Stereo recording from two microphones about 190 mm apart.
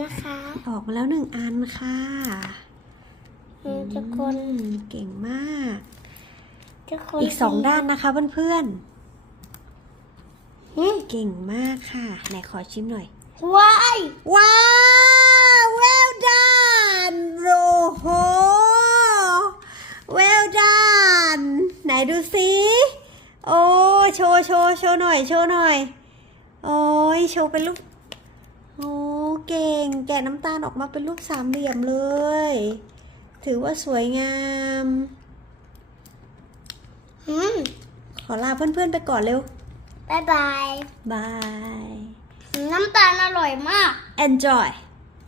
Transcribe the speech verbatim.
นะคะออกมาแล้วหนึ่งอันค่ะทุกคนเก่งมากทุกคนอีกสองด้านนะคะเพื่อนๆเก่งมากค่ะไหนขอชิมหน่อยว้ายว้าว well done โอ้โห well done ไหนดูสิโอ้โชว์โชว์โชว์หน่อยโชว์หน่อยโอ้ยโชว์เป็นรูปโอ้เก่งแกะน้ำตาลออกมาเป็นรูปสามเหลี่ยมเลยถือว่าสวยงามอืมขอลาเพื่อนๆไปก่อนเร็วบายบายบายน้ำตาลอร่อยมาก enjoy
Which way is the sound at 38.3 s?
20° right (ahead or behind).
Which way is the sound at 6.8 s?
25° right (ahead or behind).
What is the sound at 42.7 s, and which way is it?
A child's voice, centre (ahead or behind).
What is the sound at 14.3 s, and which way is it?
Cat, 25° right (ahead or behind).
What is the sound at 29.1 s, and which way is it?
A woman's voice, 20° right (ahead or behind).